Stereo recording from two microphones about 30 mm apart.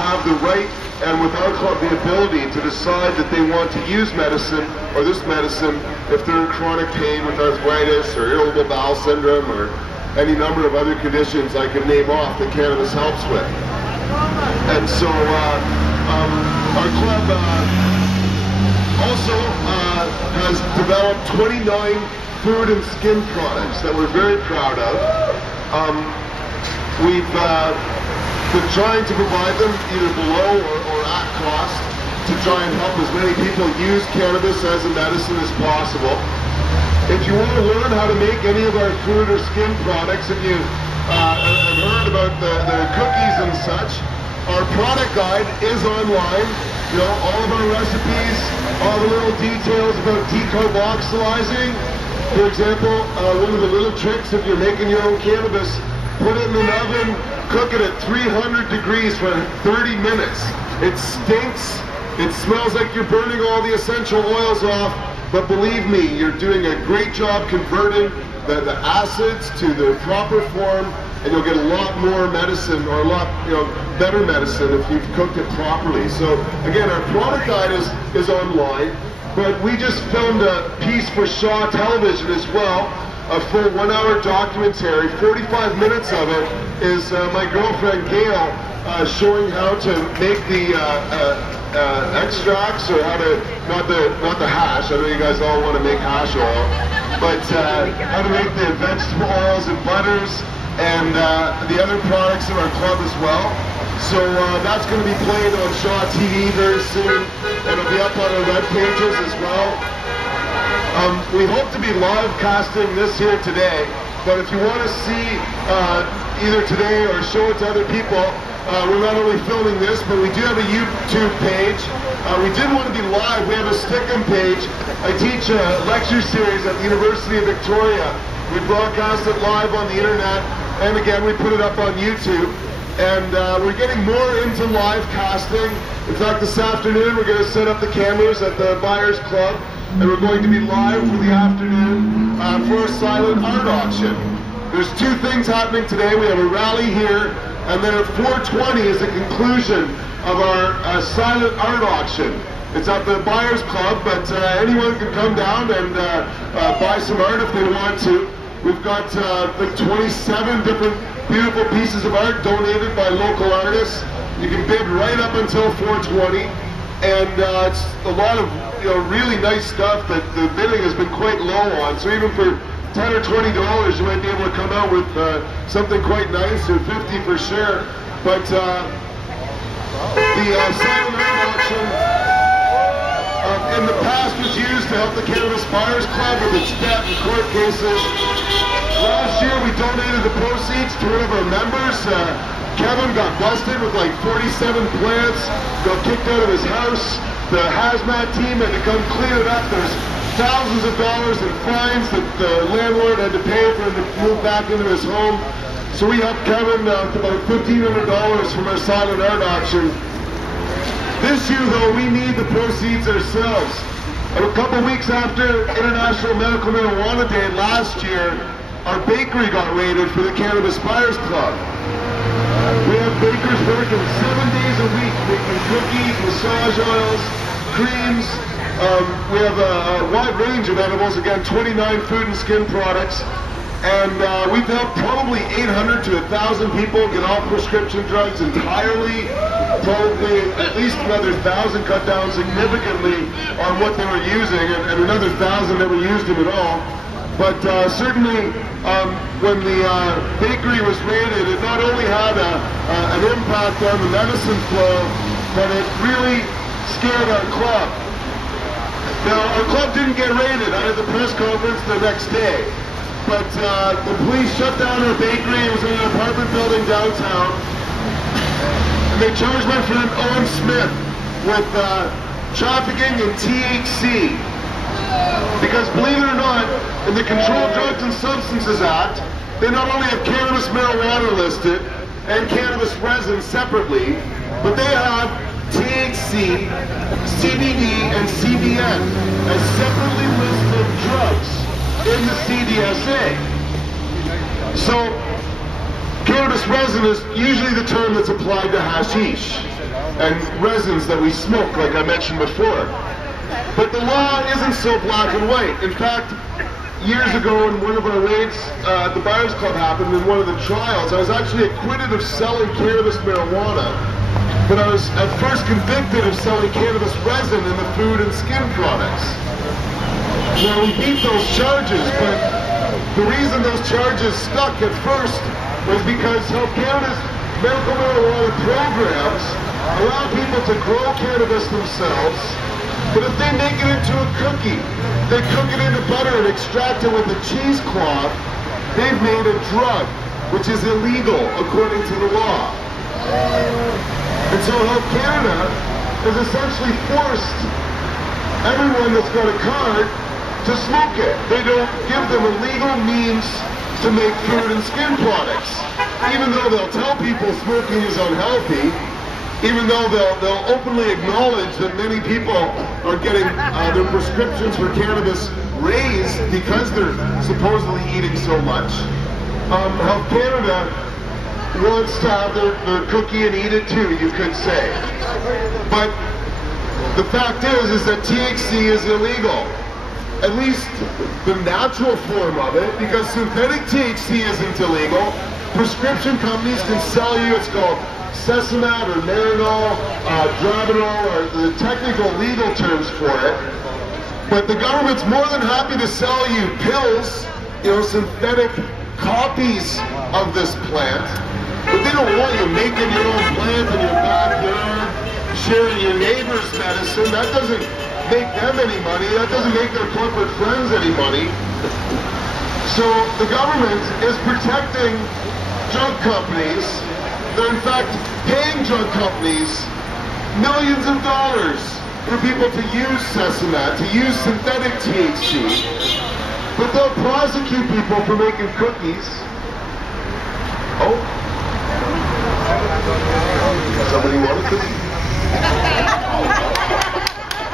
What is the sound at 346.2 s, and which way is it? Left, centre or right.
A man's voice, centre.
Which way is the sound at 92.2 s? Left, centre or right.
Centre.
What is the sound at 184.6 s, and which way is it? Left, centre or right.
Speech, centre.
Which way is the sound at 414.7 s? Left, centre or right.
Centre.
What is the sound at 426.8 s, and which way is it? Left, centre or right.
Speech, centre.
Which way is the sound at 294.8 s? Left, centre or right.
Centre.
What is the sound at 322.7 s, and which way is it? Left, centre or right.
Speech, centre.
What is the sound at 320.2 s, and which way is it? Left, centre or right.
A man's voice, centre.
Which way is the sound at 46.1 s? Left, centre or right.
Centre.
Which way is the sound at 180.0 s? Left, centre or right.
Centre.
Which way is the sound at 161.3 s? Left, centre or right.
Centre.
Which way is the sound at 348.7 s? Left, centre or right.
Centre.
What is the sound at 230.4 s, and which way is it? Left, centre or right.
A man's voice, centre.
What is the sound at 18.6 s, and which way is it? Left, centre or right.
Speech, centre.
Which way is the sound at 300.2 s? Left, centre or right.
Centre.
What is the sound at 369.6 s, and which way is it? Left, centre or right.
Speech, centre.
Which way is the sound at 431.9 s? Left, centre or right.
Centre.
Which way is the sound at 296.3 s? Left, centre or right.
Centre.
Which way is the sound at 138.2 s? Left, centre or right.
Centre.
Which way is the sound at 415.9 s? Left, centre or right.
Centre.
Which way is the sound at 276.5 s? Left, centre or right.
Centre.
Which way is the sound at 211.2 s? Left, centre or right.
Centre.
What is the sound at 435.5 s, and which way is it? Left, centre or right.
Chatter, centre.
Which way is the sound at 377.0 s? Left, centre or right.
Centre.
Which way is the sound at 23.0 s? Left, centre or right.
Centre.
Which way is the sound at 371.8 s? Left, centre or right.
Centre.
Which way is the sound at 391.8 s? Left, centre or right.
Centre.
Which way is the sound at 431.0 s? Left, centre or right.
Centre.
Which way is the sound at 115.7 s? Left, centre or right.
Centre.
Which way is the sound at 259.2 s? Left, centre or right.
Centre.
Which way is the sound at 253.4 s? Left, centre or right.
Centre.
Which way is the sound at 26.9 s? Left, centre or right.
Centre.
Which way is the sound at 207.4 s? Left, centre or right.
Centre.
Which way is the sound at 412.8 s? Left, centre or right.
Centre.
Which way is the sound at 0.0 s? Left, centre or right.
Centre.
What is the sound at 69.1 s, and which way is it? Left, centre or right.
Speech, centre.